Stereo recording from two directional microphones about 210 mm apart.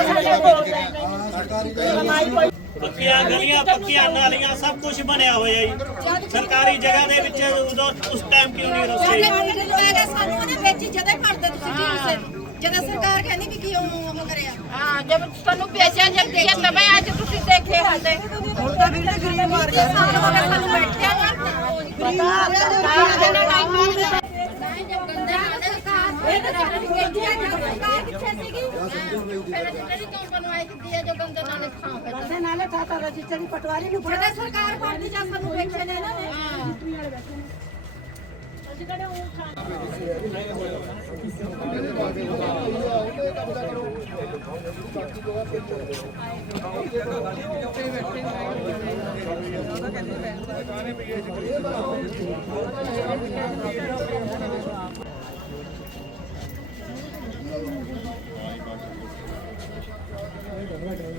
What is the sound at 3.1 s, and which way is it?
Speech, 35° left (ahead or behind).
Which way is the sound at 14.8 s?
5° left (ahead or behind).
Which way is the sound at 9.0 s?
35° left (ahead or behind).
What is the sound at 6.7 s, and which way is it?
Speech, 35° left (ahead or behind).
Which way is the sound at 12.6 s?
40° left (ahead or behind).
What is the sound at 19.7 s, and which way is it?
Speech, 15° left (ahead or behind).